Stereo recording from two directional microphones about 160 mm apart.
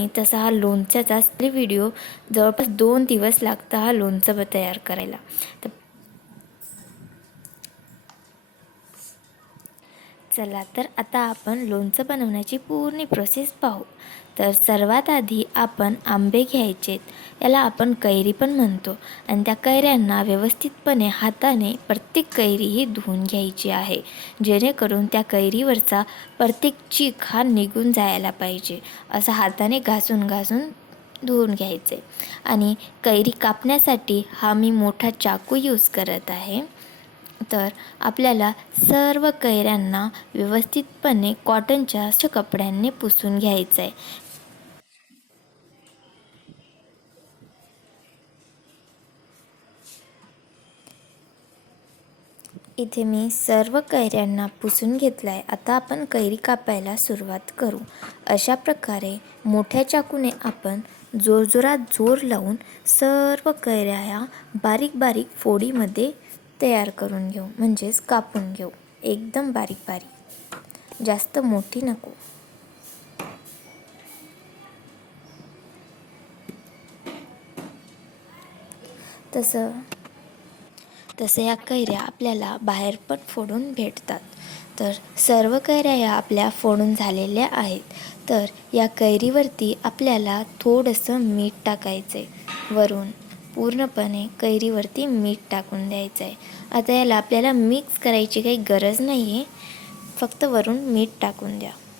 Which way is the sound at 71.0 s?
30° left (ahead or behind).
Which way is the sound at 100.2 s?
20° left (ahead or behind).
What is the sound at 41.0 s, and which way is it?
A woman's voice, 30° left (ahead or behind).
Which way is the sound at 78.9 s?
25° left (ahead or behind).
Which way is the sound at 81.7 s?
35° left (ahead or behind).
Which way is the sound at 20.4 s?
30° left (ahead or behind).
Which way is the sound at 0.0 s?
30° left (ahead or behind).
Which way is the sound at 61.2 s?
40° left (ahead or behind).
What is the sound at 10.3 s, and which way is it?
A woman's voice, 35° left (ahead or behind).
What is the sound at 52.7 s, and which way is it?
A woman's voice, 35° left (ahead or behind).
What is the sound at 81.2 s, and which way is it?
Speech, 40° left (ahead or behind).